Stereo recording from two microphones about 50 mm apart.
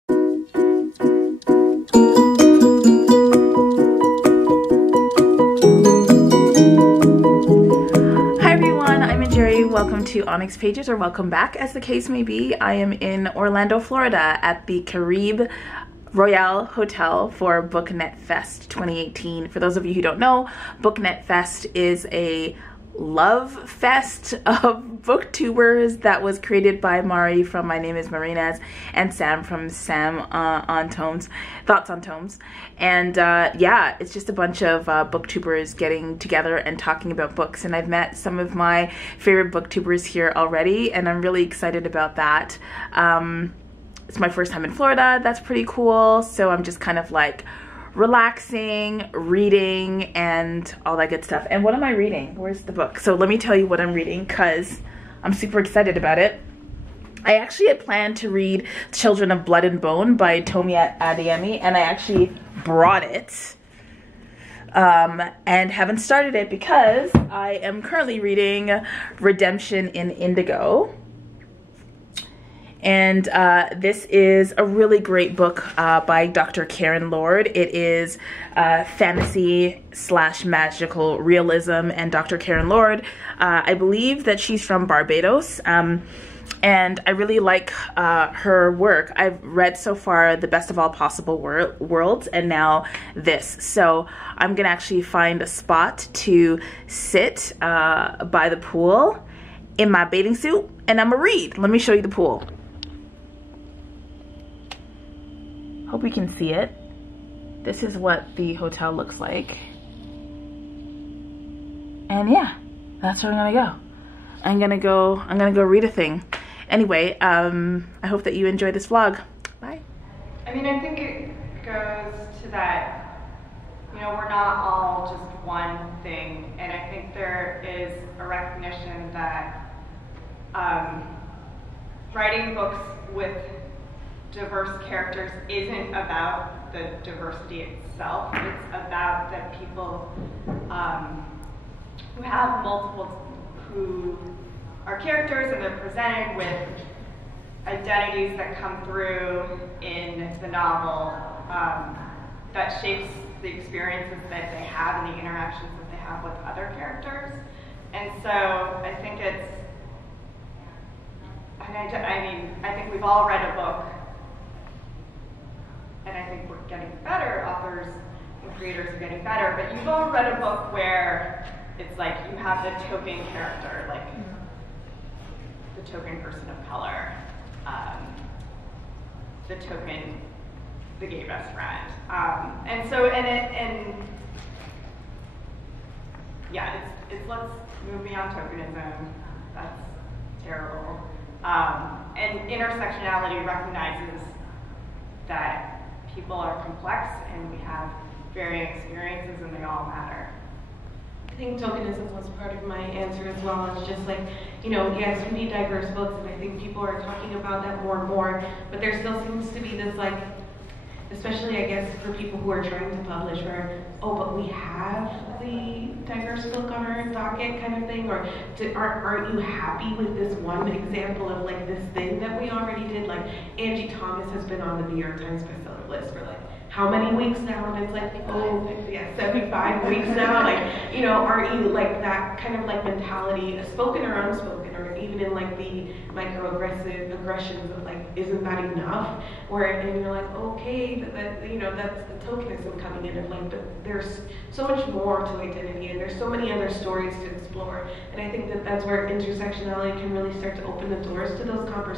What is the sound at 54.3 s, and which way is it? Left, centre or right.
A woman's voice, centre.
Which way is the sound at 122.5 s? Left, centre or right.
Centre.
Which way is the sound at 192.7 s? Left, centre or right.
Right.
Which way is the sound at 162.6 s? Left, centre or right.
Right.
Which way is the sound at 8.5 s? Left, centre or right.
Centre.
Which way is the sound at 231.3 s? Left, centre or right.
Centre.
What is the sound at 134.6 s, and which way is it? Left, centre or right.
A woman's voice, right.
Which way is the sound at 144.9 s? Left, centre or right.
Centre.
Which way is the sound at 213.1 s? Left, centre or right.
Centre.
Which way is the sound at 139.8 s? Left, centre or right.
Centre.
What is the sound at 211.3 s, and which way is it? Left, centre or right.
A woman's voice, right.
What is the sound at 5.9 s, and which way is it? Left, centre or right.
Music, centre.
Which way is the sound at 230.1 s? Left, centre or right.
Right.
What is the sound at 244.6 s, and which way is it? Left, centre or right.
A woman's voice, centre.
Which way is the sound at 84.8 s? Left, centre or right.
Centre.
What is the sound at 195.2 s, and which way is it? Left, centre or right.
Speech, centre.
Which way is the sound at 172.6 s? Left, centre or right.
Right.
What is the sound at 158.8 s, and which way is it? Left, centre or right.
A woman's voice, centre.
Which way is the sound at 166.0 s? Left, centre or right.
Centre.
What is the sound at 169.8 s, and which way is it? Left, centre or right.
Speech, right.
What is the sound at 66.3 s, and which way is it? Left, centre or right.
A woman's voice, right.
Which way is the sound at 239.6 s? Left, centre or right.
Centre.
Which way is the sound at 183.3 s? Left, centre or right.
Right.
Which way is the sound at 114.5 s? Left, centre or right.
Left.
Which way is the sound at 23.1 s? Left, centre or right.
Centre.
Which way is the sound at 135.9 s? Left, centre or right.
Centre.